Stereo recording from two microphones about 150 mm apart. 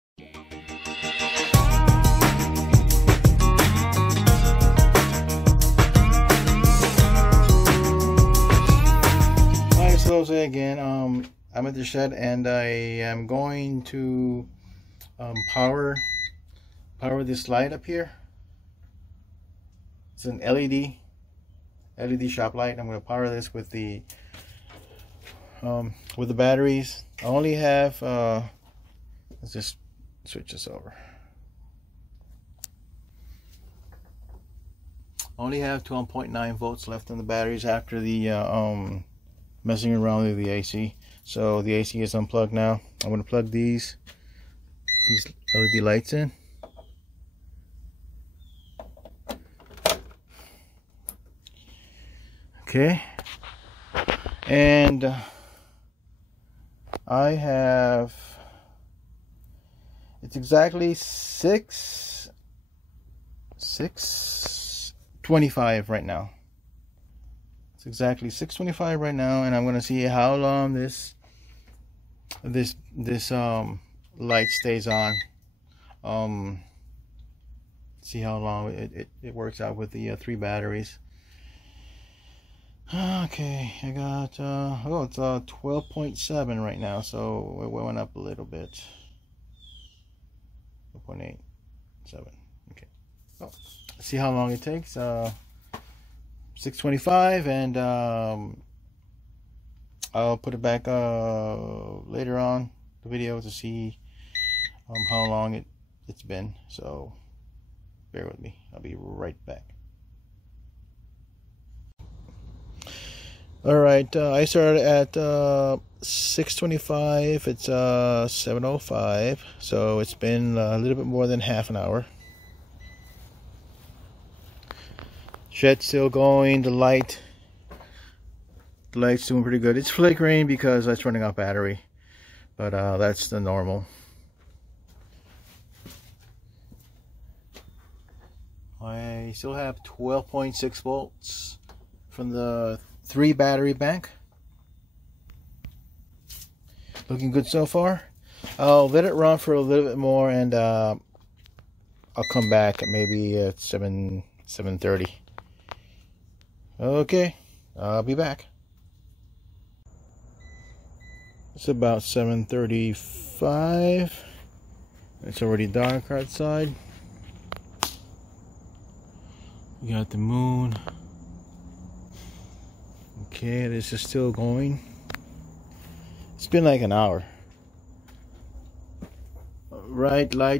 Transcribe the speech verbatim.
Hi, it's Jose again. Um, I'm at the shed and I am going to um, power power this light up here. It's an L E D L E D shop light. I'm going to power this with the um, with the batteries. I only have uh, let's just switch this over. I only have twelve point nine volts left in the batteries after the uh, um, messing around with the A C. So the A C is unplugged now. I'm going to plug these these L E D lights in. Okay, and uh, I have, it's exactly six six twenty-five right now. It's exactly six twenty-five right now, and I'm going to see how long this this this um light stays on. Um, see how long it it, it works out with the uh, three batteries. Okay, I got uh oh it's uh twelve point seven right now, so it went up a little bit. twelve point eight seven. Okay, oh, see how long it takes. uh six twenty-five, and um I'll put it back uh later on the video to see um how long it it's been, so bear with me. I'll be right back. All right, uh, I started at uh, six twenty-five. It's uh, seven oh five, so it's been a little bit more than half an hour. Shed's still going. The light, the light's doing pretty good. It's flickering because it's running out battery, but uh, that's the normal. I still have twelve point six volts from the three battery bank. Looking good so far. I'll let it run for a little bit more, and uh, I'll come back at maybe at seven seven thirty. Okay, I'll be back. It's about seven thirty-five. It's already dark outside. We got the moon. Okay, this is still going. It's been like an hour. Right light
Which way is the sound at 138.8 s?
10° left (ahead or behind).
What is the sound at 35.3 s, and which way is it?
Speech, 5° left (ahead or behind).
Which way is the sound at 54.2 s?
5° right (ahead or behind).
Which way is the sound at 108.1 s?
Centre (ahead or behind).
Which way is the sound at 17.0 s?
Centre (ahead or behind).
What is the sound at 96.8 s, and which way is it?
Speech, centre (ahead or behind).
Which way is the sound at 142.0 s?
10° left (ahead or behind).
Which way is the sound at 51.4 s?
10° left (ahead or behind).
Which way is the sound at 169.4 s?
5° left (ahead or behind).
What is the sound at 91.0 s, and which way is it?
Speech, 5° right (ahead or behind).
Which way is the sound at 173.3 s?
Centre (ahead or behind).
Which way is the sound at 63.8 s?
15° left (ahead or behind).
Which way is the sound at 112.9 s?
5° left (ahead or behind).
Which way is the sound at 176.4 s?
5° left (ahead or behind).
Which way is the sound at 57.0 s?
10° left (ahead or behind).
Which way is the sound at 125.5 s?
5° right (ahead or behind).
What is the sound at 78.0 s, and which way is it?
Speech, 5° right (ahead or behind).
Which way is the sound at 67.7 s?
Centre (ahead or behind).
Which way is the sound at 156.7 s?
5° right (ahead or behind).